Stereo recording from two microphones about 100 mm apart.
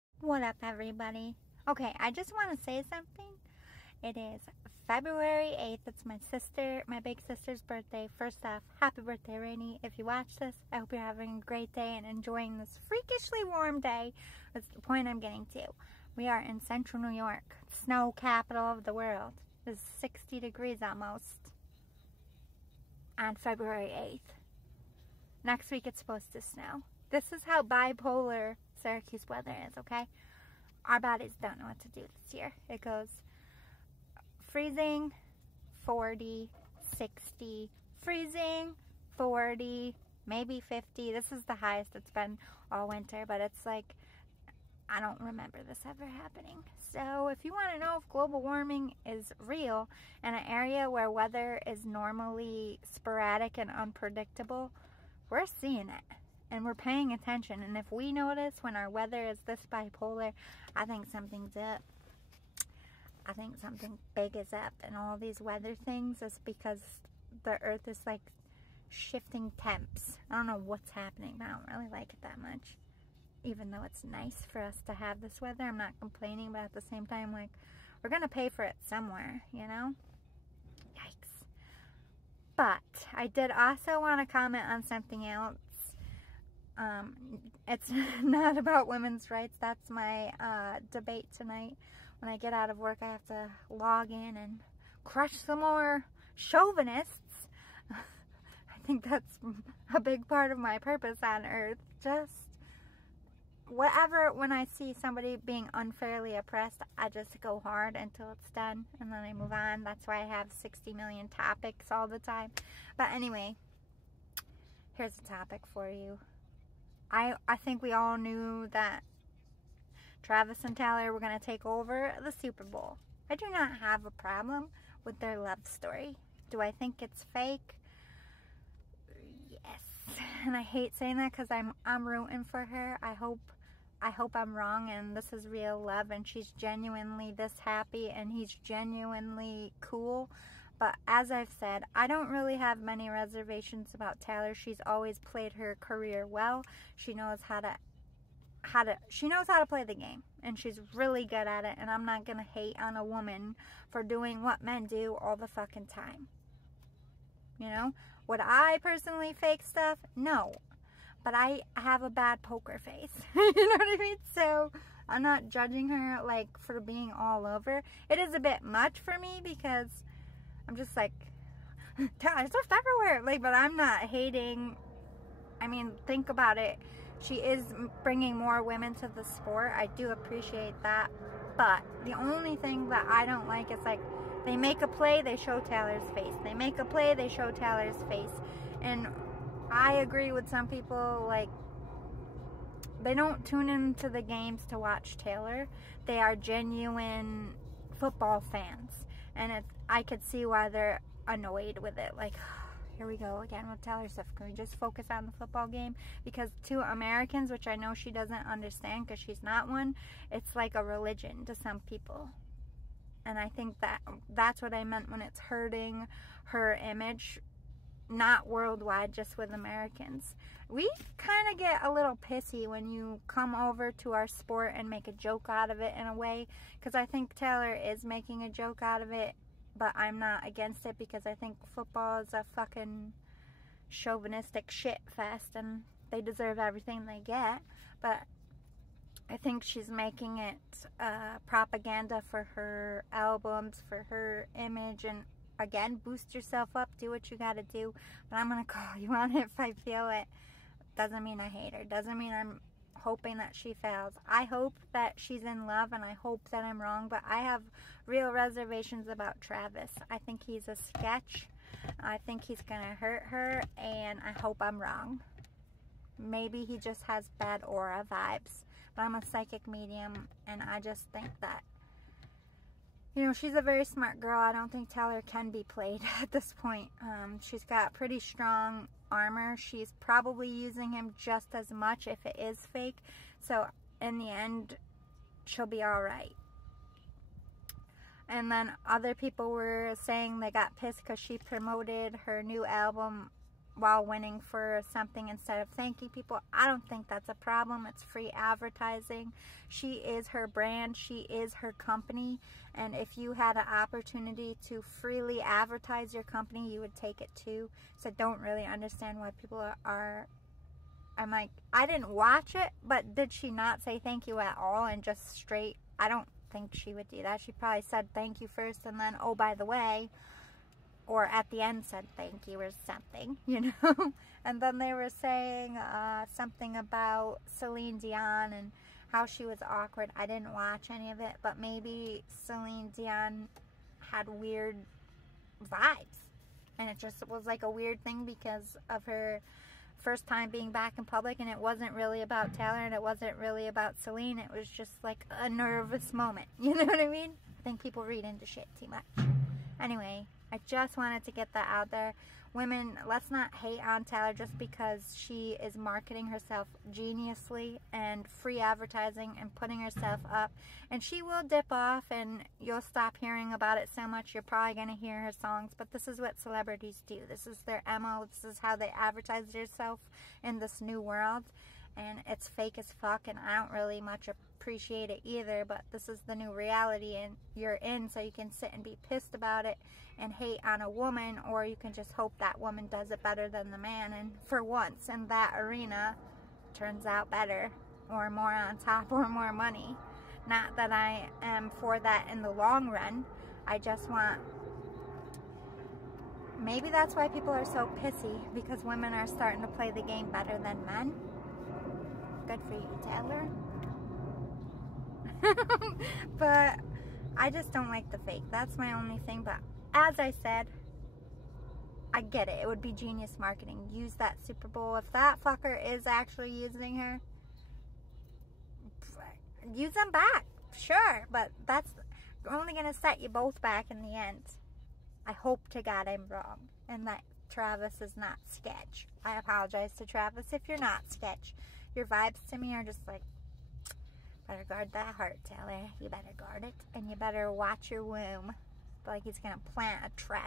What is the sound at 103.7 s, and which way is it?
A woman's voice, 30° right (ahead or behind).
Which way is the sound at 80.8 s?
15° right (ahead or behind).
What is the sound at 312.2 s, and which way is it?
Speech, 20° right (ahead or behind).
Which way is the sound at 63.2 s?
25° right (ahead or behind).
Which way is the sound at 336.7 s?
35° right (ahead or behind).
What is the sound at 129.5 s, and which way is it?
A woman's voice, 15° right (ahead or behind).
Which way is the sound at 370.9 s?
20° right (ahead or behind).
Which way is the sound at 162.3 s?
20° right (ahead or behind).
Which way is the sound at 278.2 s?
30° right (ahead or behind).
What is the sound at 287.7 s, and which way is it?
A woman's voice, 20° right (ahead or behind).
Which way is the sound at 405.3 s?
20° right (ahead or behind).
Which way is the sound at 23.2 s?
20° right (ahead or behind).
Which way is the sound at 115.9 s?
25° right (ahead or behind).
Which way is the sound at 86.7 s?
25° right (ahead or behind).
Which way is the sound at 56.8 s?
15° right (ahead or behind).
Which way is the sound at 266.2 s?
25° right (ahead or behind).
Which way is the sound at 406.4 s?
30° right (ahead or behind).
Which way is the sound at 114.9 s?
20° right (ahead or behind).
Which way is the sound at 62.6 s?
30° right (ahead or behind).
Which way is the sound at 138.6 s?
30° right (ahead or behind).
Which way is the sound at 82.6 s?
15° right (ahead or behind).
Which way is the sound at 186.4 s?
5° right (ahead or behind).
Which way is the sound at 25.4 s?
15° right (ahead or behind).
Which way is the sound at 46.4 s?
15° right (ahead or behind).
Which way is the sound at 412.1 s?
30° right (ahead or behind).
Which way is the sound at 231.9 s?
25° right (ahead or behind).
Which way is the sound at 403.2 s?
40° right (ahead or behind).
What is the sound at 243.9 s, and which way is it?
Speech, 35° right (ahead or behind).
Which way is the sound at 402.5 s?
25° right (ahead or behind).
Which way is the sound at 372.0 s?
25° right (ahead or behind).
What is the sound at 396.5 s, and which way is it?
A woman's voice, 30° right (ahead or behind).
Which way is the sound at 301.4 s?
30° right (ahead or behind).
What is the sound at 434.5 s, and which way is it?
Speech, 25° right (ahead or behind).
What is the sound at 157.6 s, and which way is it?
A woman's voice, 25° right (ahead or behind).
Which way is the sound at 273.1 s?
30° right (ahead or behind).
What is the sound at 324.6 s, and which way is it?
A woman's voice, 25° right (ahead or behind).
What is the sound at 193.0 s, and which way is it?
A woman's voice, 25° right (ahead or behind).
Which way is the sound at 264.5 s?
25° right (ahead or behind).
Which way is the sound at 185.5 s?
15° right (ahead or behind).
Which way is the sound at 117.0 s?
20° right (ahead or behind).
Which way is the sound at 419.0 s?
25° right (ahead or behind).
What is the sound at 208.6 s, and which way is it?
A woman's voice, 20° right (ahead or behind).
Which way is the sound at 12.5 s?
30° right (ahead or behind).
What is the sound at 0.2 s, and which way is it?
A woman's voice, 10° right (ahead or behind).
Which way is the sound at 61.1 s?
30° right (ahead or behind).